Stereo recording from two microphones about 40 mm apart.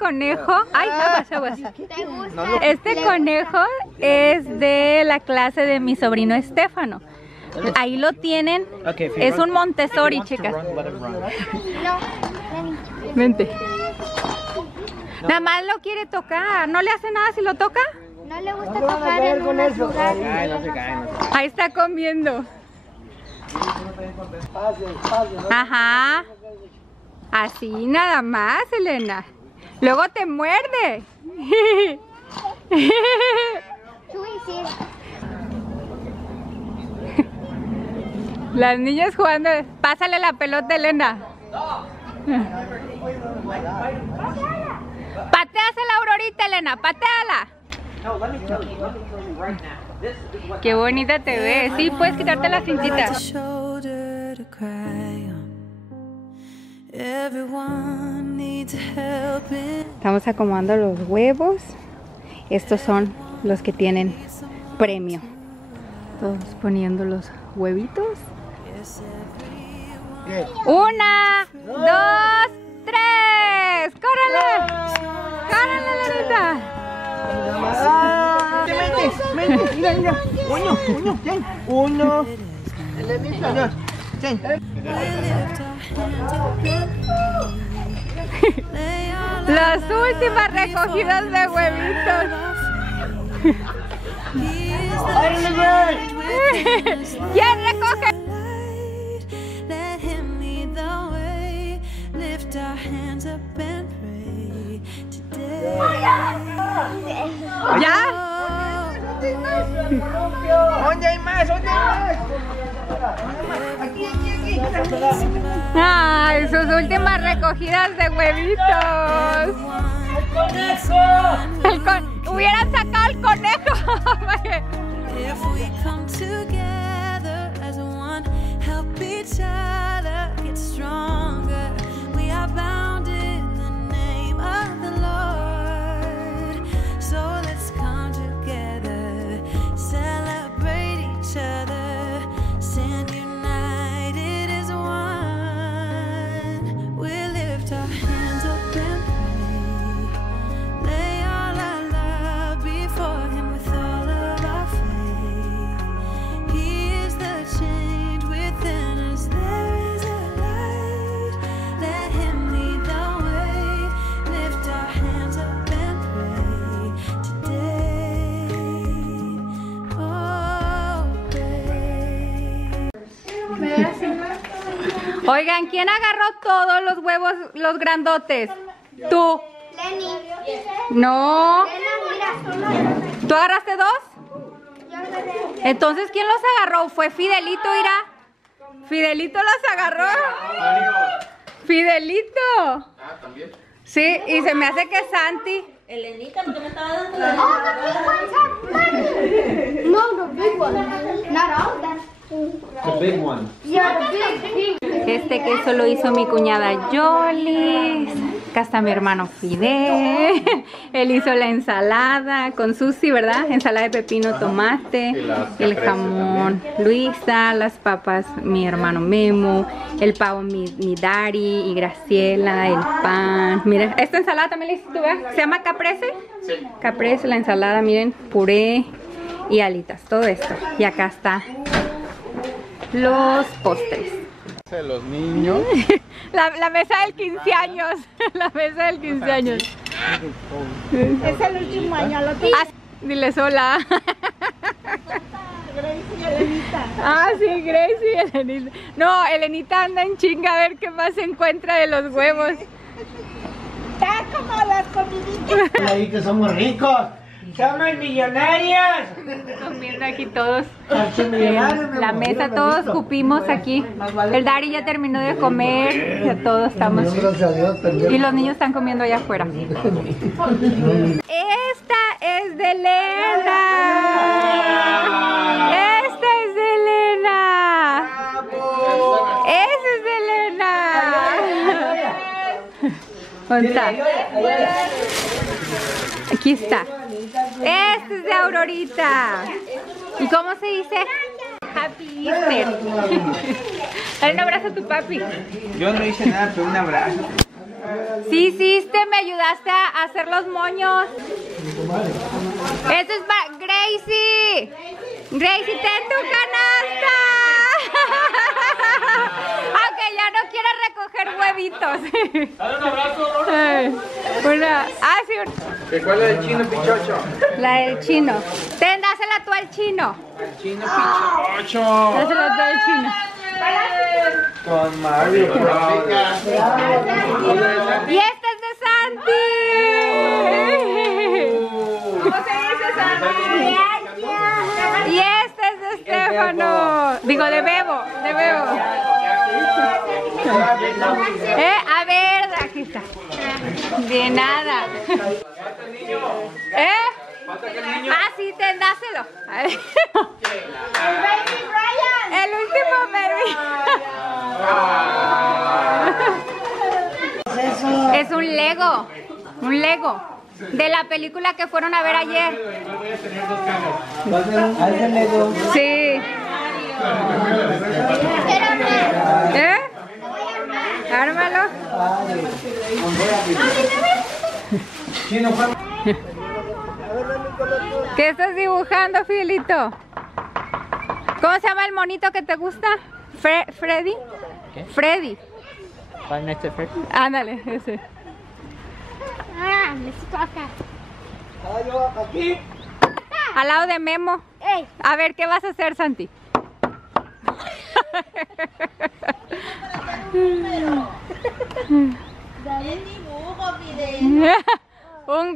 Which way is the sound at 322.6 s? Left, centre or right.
Centre.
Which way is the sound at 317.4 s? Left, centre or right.
Centre.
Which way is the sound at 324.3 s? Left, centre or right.
Centre.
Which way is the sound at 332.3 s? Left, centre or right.
Centre.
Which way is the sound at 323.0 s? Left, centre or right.
Centre.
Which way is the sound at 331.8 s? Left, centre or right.
Centre.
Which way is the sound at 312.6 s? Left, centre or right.
Centre.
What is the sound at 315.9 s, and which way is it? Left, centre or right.
Speech, centre.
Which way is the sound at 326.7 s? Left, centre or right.
Centre.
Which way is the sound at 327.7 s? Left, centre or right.
Centre.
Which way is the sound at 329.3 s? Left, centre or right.
Centre.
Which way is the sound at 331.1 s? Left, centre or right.
Centre.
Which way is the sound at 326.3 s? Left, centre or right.
Centre.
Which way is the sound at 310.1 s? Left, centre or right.
Centre.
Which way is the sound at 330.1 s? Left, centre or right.
Centre.